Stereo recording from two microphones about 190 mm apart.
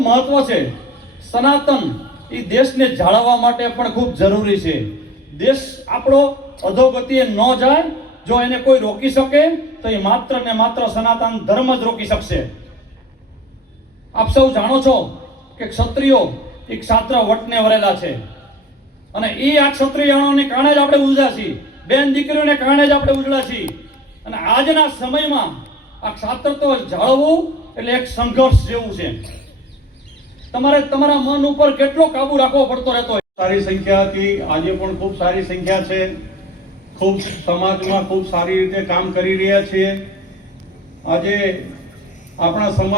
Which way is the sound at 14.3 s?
60° left (ahead or behind).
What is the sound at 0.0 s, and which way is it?
A man's voice, 60° left (ahead or behind).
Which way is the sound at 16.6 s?
65° left (ahead or behind).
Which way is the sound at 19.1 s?
60° left (ahead or behind).